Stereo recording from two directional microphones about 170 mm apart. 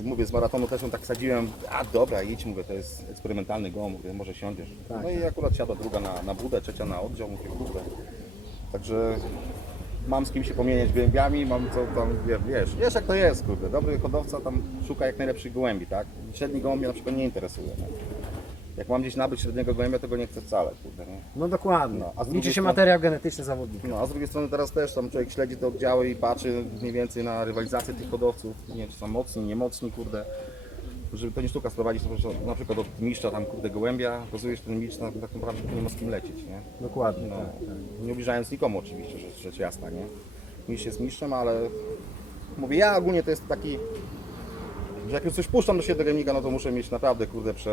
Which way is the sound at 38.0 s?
10° right (ahead or behind).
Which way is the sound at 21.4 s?
10° left (ahead or behind).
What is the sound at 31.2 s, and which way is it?
A man's voice, 10° right (ahead or behind).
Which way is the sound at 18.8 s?
10° right (ahead or behind).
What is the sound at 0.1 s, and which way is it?
Speech, 20° right (ahead or behind).